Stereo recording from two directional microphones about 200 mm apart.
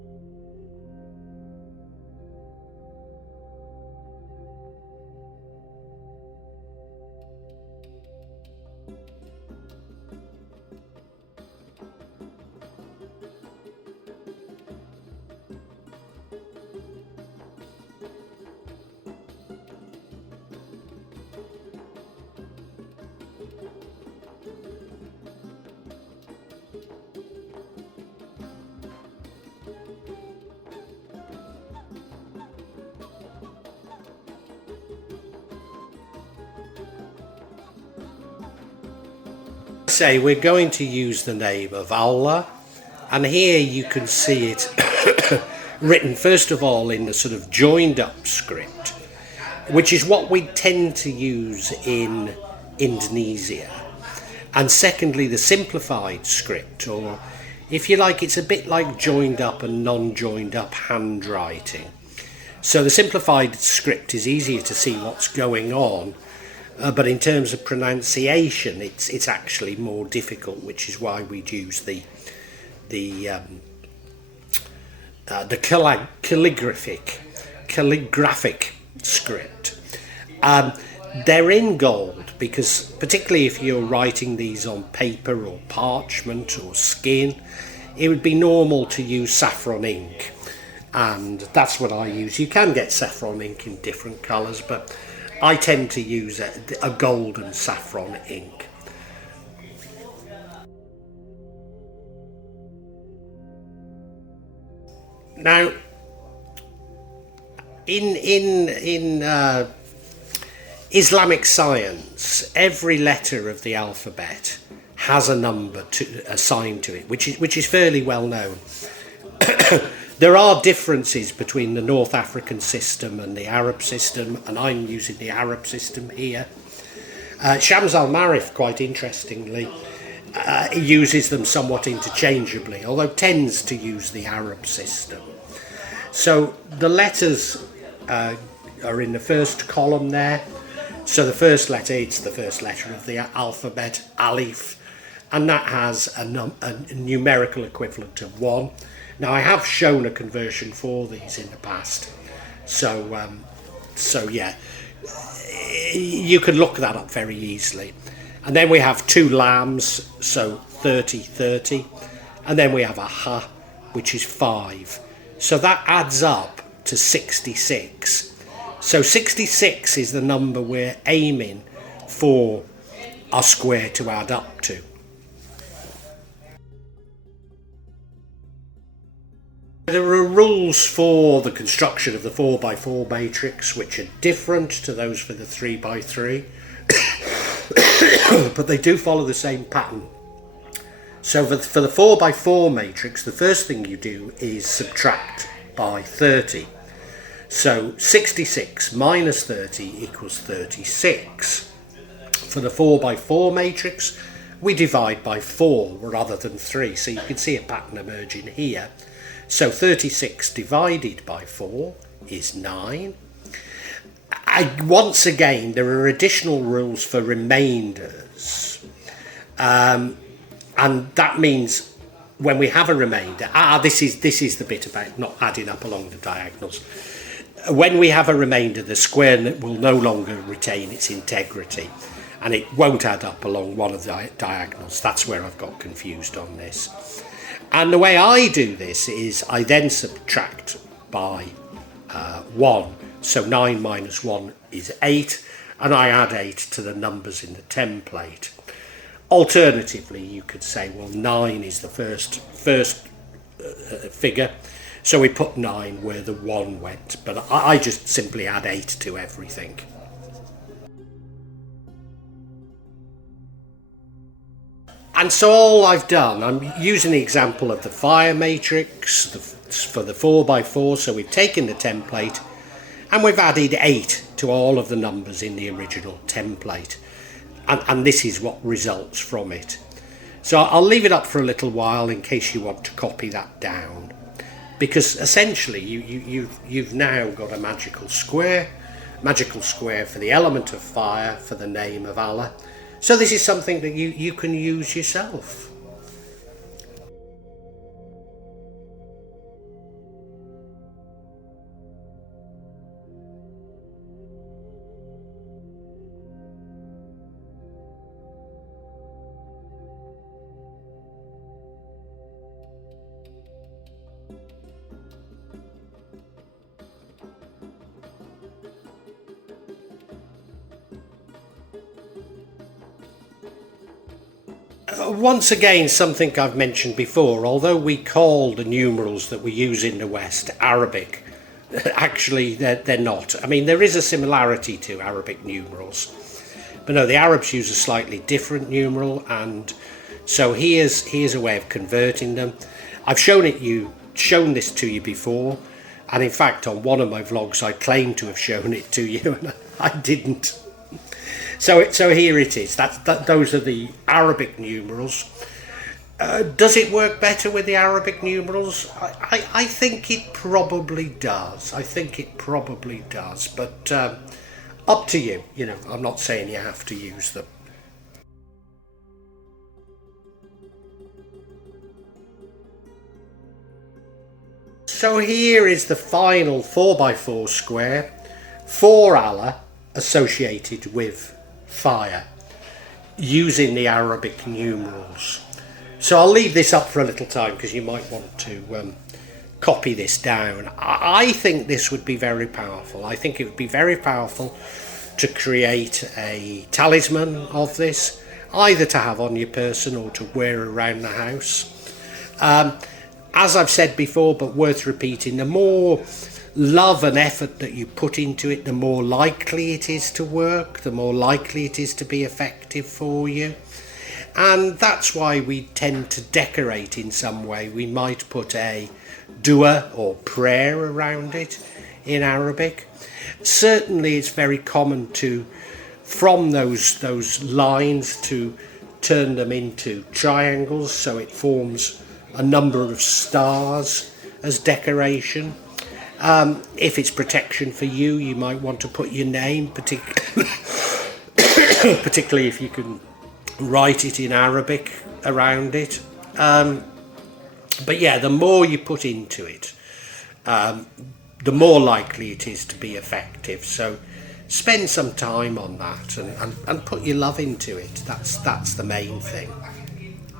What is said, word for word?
Say we're going to use the name of Allah, and here you can see it written first of all in the sort of joined up script, which is what we tend to use in Indonesia, and secondly the simplified script, or if you like it's a bit like joined up and non-joined up handwriting. So the simplified script is easier to see what's going on, Uh, but in terms of pronunciation, it's it's actually more difficult, which is why we'd use the the um, uh, the callig calligraphic calligraphic script. Um, they're in gold because, particularly if you're writing these on paper or parchment or skin, it would be normal to use saffron ink, and that's what I use. You can get saffron ink in different colours, but I tend to use a, a golden saffron ink. Now, in in in uh, Islamic science, every letter of the alphabet has a number to, assigned to it, which is which is fairly well known. There are differences between the North African system and the Arab system, and I'm using the Arab system here. Uh, Shams al-Ma'arif, quite interestingly, uh, uses them somewhat interchangeably, although tends to use the Arab system. So the letters uh, are in the first column there. So the first letter, it's the first letter of the alphabet, Alif, and that has a, num a numerical equivalent of one. Now I have shown a conversion for these in the past, so um, so yeah, you can look that up very easily. And then we have two lambs, so thirty, thirty, and then we have a ha, which is five. So that adds up to sixty-six. So sixty-six is the number we're aiming for our square to add up to. There are rules for the construction of the four by four matrix which are different to those for the three by three, but they do follow the same pattern. So for the four by four matrix, the first thing you do is subtract by thirty. So sixty-six minus thirty equals thirty-six. For the four by four matrix, we divide by four rather than three, so you can see a pattern emerging here. So thirty-six divided by four is nine. I, once again, there are additional rules for remainders. Um, and that means when we have a remainder, ah, this is, this is the bit about not adding up along the diagonals. When we have a remainder, the square will no longer retain its integrity, and it won't add up along one of the di diagonals. That's where I've got confused on this. And the way I do this is I then subtract by uh, one. So nine minus one is eight, and I add eight to the numbers in the template. Alternatively, you could say, well, nine is the first first uh, figure, so we put nine where the one went, but I, I just simply add eight to everything. And so all I've done, I'm using the example of the fire matrix the, for the four by four, so we've taken the template and we've added eight to all of the numbers in the original template. And, and this is what results from it. So I'll leave it up for a little while in case you want to copy that down, because essentially you, you, you've, you've now got a magical square, magical square for the element of fire, for the name of Allah. So this is something that you, you can use yourself. Once again, something I've mentioned before, although we call the numerals that we use in the West Arabic, actually they're, they're not. I mean, there is a similarity to Arabic numerals, but no, the Arabs use a slightly different numeral, and so here's here's a way of converting them. I've shown it you shown this to you before, and in fact on one of my vlogs I claimed to have shown it to you and I didn't. So, it, so here it is. That, that, those are the Arabic numerals. Uh, does it work better with the Arabic numerals? I, I, I think it probably does. I think it probably does. But um, up to you. You know, I'm not saying you have to use them. So here is the final four by four square for Allah associated with fire, using the Arabic numerals. So I'll leave this up for a little time because you might want to um, copy this down. I think this would be very powerful. I think it would be very powerful to create a talisman of this, either to have on your person or to wear around the house. Um, as I've said before, but worth repeating, the more love and effort that you put into it, the more likely it is to work, the more likely it is to be effective for you. And that's why we tend to decorate in some way. We might put a dua or prayer around it in Arabic. Certainly it's very common to, from those those lines, to turn them into triangles, so it forms a number of stars as decoration. Um, if it's protection for you, you might want to put your name, particularly, particularly if you can write it in Arabic around it. Um, but yeah, the more you put into it, um, the more likely it is to be effective. So spend some time on that and, and, and put your love into it. That's, that's the main thing.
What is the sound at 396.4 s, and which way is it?
Speech, 35° right (ahead or behind).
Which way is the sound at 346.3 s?
35° right (ahead or behind).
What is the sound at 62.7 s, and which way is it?
Speech, 35° right (ahead or behind).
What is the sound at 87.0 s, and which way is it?
Speech, 40° right (ahead or behind).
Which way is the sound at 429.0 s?
40° right (ahead or behind).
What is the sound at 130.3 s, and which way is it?
Speech, 40° right (ahead or behind).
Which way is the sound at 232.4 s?
40° right (ahead or behind).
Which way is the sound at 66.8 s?
35° right (ahead or behind).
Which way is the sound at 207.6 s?
45° right (ahead or behind).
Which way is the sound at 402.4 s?
40° right (ahead or behind).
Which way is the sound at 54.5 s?
35° right (ahead or behind).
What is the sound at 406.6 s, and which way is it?
Speech, 35° right (ahead or behind).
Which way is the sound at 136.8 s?
40° right (ahead or behind).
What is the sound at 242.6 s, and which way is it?
Speech, 35° right (ahead or behind).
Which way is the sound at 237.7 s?
40° right (ahead or behind).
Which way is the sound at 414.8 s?
35° right (ahead or behind).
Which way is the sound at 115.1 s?
40° right (ahead or behind).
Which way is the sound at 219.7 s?
40° right (ahead or behind).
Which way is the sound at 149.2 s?
40° right (ahead or behind).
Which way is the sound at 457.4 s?
35° right (ahead or behind).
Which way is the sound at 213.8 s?
40° right (ahead or behind).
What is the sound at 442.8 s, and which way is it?
Speech, 35° right (ahead or behind).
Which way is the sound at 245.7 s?
35° right (ahead or behind).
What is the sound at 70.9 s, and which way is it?
Speech, 45° right (ahead or behind).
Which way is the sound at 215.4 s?
45° right (ahead or behind).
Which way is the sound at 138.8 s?
45° right (ahead or behind).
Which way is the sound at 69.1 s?
35° right (ahead or behind).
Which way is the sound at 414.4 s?
35° right (ahead or behind).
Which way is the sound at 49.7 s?
45° right (ahead or behind).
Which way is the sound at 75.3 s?
35° right (ahead or behind).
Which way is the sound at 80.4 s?
35° right (ahead or behind).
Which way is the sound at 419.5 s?
35° right (ahead or behind).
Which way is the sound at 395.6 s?
50° right (ahead or behind).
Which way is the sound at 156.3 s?
35° right (ahead or behind).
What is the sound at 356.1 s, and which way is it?
Speech, 35° right (ahead or behind).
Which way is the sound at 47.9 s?
40° right (ahead or behind).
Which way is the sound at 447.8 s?
35° right (ahead or behind).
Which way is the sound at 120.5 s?
35° right (ahead or behind).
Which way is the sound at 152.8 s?
40° right (ahead or behind).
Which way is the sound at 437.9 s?
35° right (ahead or behind).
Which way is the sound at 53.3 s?
50° right (ahead or behind).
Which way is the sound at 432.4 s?
40° right (ahead or behind).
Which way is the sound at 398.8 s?
40° right (ahead or behind).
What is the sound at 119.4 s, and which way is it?
Cough, 40° right (ahead or behind).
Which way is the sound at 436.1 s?
30° right (ahead or behind).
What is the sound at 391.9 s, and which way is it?
Speech, 35° right (ahead or behind).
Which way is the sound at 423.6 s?
35° right (ahead or behind).